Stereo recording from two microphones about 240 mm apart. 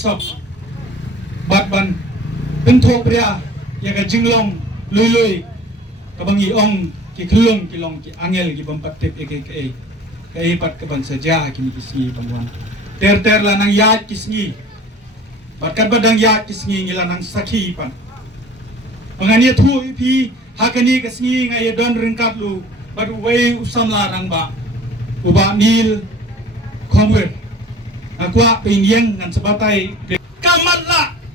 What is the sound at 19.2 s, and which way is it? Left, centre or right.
A man's voice, right.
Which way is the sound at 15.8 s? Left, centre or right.
Right.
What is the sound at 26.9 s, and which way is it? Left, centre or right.
A man's voice, right.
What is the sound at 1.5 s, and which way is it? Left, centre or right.
Vehicle, right.